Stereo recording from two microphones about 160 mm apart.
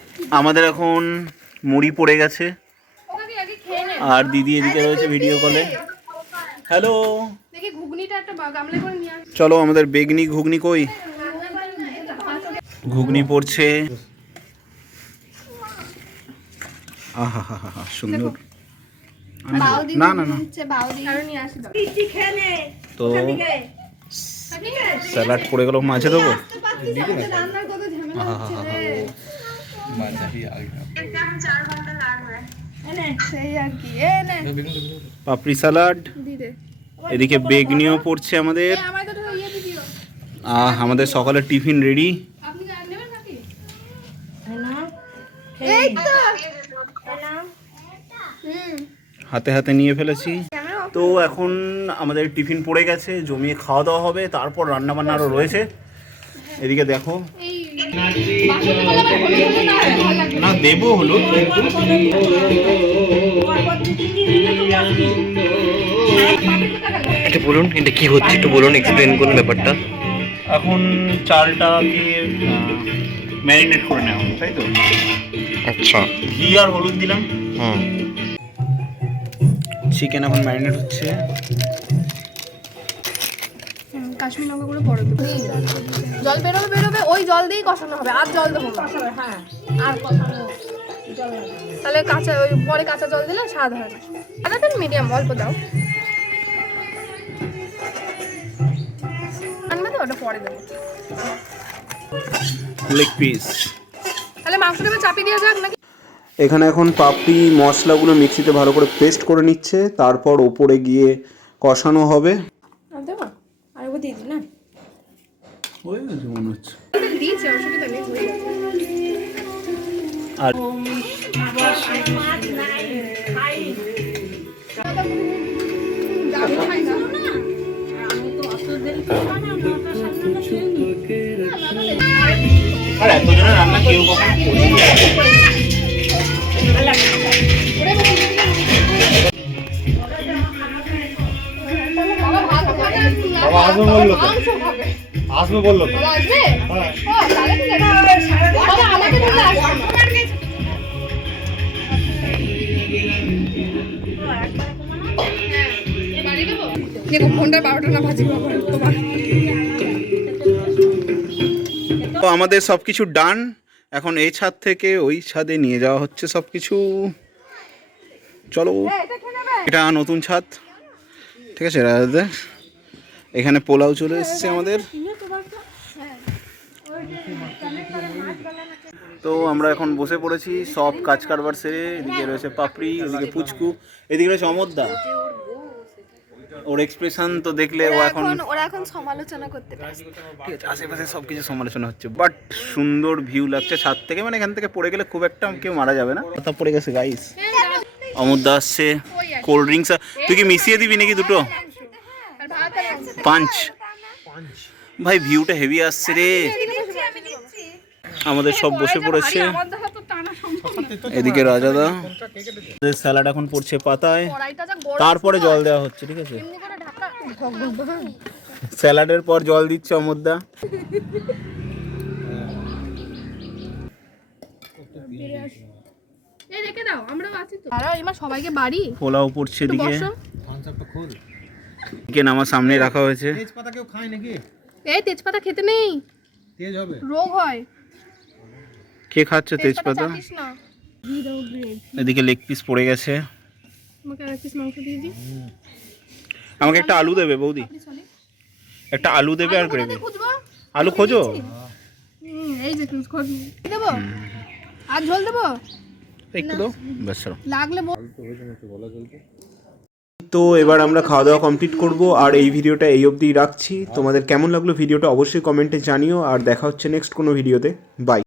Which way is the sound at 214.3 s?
Centre (ahead or behind).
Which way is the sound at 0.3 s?
5° left (ahead or behind).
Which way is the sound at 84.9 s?
20° left (ahead or behind).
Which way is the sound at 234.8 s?
5° left (ahead or behind).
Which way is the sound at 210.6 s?
35° left (ahead or behind).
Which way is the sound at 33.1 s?
55° right (ahead or behind).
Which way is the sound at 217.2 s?
65° left (ahead or behind).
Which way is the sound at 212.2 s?
35° left (ahead or behind).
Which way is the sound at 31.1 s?
75° right (ahead or behind).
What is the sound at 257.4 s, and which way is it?
A woman's voice, 25° left (ahead or behind).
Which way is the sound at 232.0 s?
5° left (ahead or behind).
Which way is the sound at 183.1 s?
20° right (ahead or behind).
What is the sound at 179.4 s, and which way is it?
Speech, 5° left (ahead or behind).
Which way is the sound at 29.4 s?
Centre (ahead or behind).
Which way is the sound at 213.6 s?
50° left (ahead or behind).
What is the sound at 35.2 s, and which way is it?
Speech, 5° right (ahead or behind).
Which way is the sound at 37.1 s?
5° right (ahead or behind).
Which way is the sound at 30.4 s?
80° left.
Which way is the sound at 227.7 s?
15° left (ahead or behind).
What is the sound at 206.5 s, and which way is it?
Chatter, 55° left (ahead or behind).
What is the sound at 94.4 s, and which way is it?
A woman's voice, 5° left (ahead or behind).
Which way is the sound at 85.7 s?
30° left (ahead or behind).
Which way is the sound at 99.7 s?
10° left (ahead or behind).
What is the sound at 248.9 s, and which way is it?
Speech, 10° right (ahead or behind).